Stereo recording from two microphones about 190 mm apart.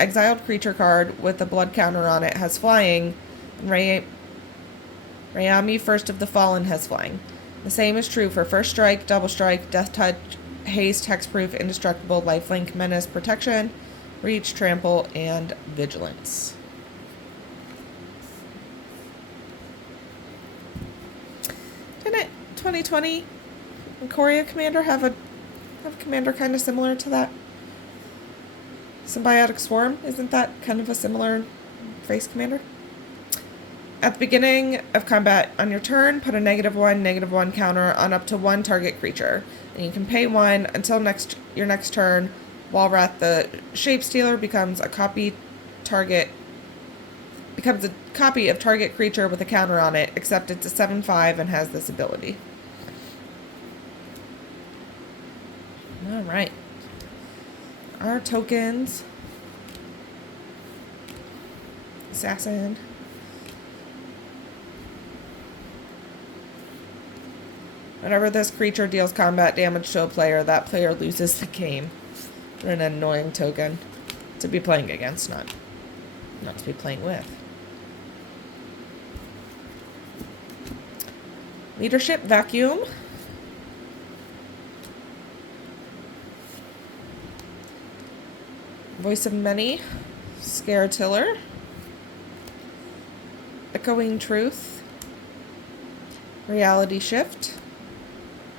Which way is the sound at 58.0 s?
45° left (ahead or behind).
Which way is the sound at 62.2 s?
45° left (ahead or behind).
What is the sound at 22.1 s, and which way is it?
Speech, 50° left (ahead or behind).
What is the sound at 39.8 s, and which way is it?
Speech, 45° left (ahead or behind).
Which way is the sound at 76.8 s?
45° left (ahead or behind).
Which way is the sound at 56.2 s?
45° left (ahead or behind).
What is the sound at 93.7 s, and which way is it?
Speech, 45° left (ahead or behind).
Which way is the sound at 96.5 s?
45° left (ahead or behind).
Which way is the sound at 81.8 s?
45° left (ahead or behind).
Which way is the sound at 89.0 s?
45° left (ahead or behind).